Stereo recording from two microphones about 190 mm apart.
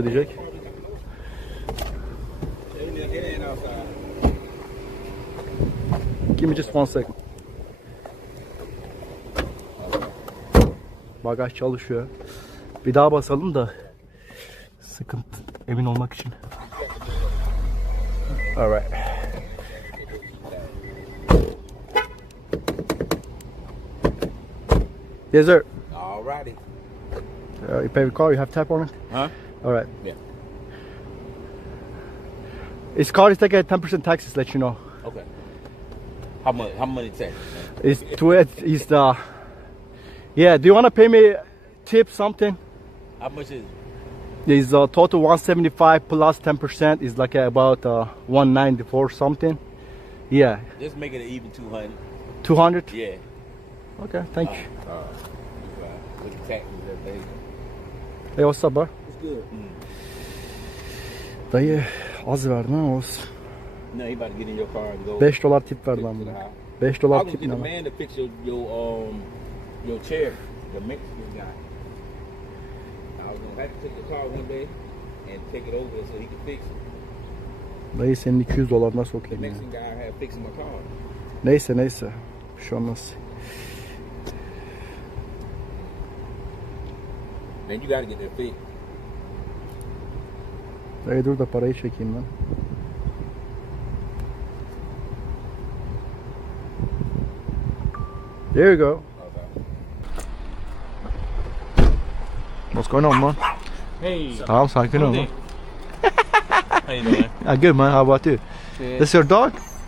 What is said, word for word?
edecek. Give me just one second. Bagaj çalışıyor. Bir daha basalım da sıkıntı emin olmak için. Alright. Yes, sir. Alrighty. Uh, you pay the car. You have tap on it. Huh? All right. Yeah. This car is like a ten percent taxes. Let you know. Okay. How much? How many taxes? It's to it. Is the. Yeah. Do you want to pay me tip something? How much is it? It's uh, total one seventy five plus ten percent is like about uh, one ninety four something. Yeah. Just make it even two hundred. Two hundred. Yeah. Okay. Thank uh, you. Uh, with the taxes that they. Hey, what's up, bro? It's good. Mm. Dayı az verdin ha olsun. No, he about to get in your car and go. beş dolar tip verdi lan buna. beş dolar tip ne lan? I was getting a man to fix your your um your chair, the Mexican guy. I was gonna have to take the car one day and take it over there so he could fix it. Dayı senin iki yüz dolar nasıl okuyayım ya? The Mexican guy had fixing my car. Neyse neyse. Bir şey olmaz. Man, you gotta get their feet. Dayı dur da parayı çekeyim lan. There you go. Okay. What's going on, man? Hey. Tamam, sakin ol. How you doing? I'm good, man. How about you? Shit. This your dog?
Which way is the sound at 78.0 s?
5° right (ahead or behind).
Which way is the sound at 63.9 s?
15° left (ahead or behind).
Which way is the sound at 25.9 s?
15° right (ahead or behind).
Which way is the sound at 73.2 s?
55° left (ahead or behind).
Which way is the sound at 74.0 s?
65° left (ahead or behind).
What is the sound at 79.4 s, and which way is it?
Speech, 55° left (ahead or behind).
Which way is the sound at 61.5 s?
10° right (ahead or behind).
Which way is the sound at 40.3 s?
5° right (ahead or behind).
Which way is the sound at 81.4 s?
10° right (ahead or behind).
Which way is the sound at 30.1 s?
25° right (ahead or behind).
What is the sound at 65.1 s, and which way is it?
Speech, 10° right (ahead or behind).